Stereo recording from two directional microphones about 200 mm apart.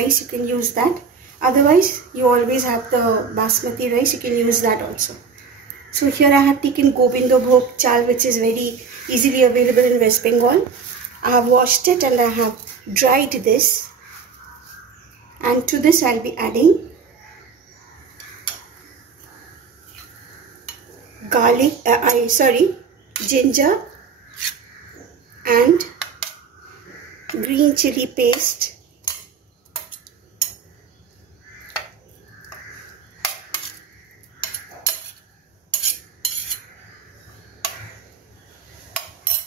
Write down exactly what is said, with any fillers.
rice, you can use that. Otherwise, you always have the basmati rice, you can use that also. So here I have taken Gobindabhog chal, which is very easily available in West Bengal. I have washed it and I have dried this. And to this I'll be adding garlic, uh, I sorry, ginger and green chili paste.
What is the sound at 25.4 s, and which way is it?
Speech, 45° right (ahead or behind).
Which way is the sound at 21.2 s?
40° right (ahead or behind).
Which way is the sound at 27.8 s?
45° right (ahead or behind).